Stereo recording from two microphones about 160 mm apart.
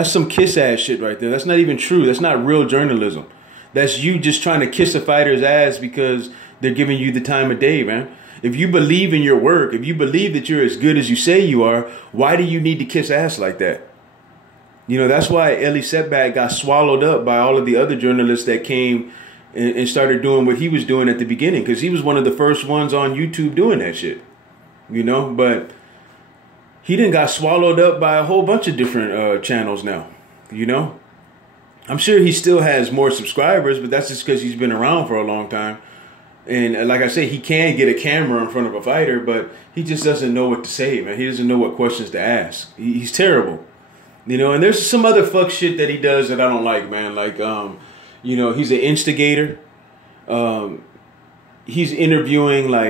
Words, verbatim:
That's some kiss ass shit right there. That's not even true. That's not real journalism. That's you just trying to kiss a fighter's ass because they're giving you the time of day, man. If you believe in your work, if you believe that you're as good as you say you are, why do you need to kiss ass like that? You know, that's why Elie Seckbach got swallowed up by all of the other journalists that came and, and started doing what he was doing at the beginning, because he was one of the first ones on YouTube doing that shit. You know, but he done got swallowed up by a whole bunch of different uh, channels now, you know. I'm sure he still has more subscribers, but that's just because he's been around for a long time. And like I say, he can get a camera in front of a fighter, but he just doesn't know what to say, man. He doesn't know what questions to ask. He, he's terrible, you know. And there's some other fuck shit that he does that I don't like, man. Like, um, you know, he's an instigator. Um, he's interviewing, like,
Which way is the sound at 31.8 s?
55° right (ahead or behind).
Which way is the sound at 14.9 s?
55° right (ahead or behind).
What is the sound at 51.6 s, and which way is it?
Speech, 45° right (ahead or behind).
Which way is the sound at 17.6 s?
55° right (ahead or behind).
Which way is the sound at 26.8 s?
55° right (ahead or behind).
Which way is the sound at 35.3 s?
55° right (ahead or behind).